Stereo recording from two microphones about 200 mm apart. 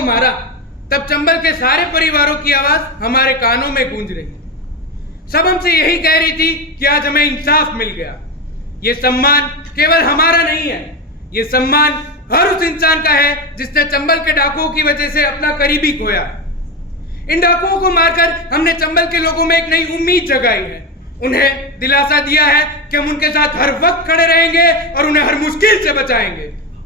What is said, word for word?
मारा तब चंबल के सारे परिवारों की आवाज हमारे कानों में गूंज रही। सब हमसे यही कह रही थी कि आज हमें इंसाफ मिल गया। ये सम्मान केवल हमारा नहीं है, ये सम्मान हर उस इंसान का है जिसने चंबल के डाकुओं की वजह से अपना करीबी खोया। इन डाकुओं को मारकर हमने चंबल के लोगों में एक नई उम्मीद जगाई है, उन्हें दिलासा दिया है कि हम उनके साथ हर वक्त खड़े रहेंगे और उन्हें हर मुश्किल से बचाएंगे।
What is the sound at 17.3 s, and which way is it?
A man's voice, 50° left (ahead or behind).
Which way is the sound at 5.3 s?
50° left (ahead or behind).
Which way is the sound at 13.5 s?
50° left (ahead or behind).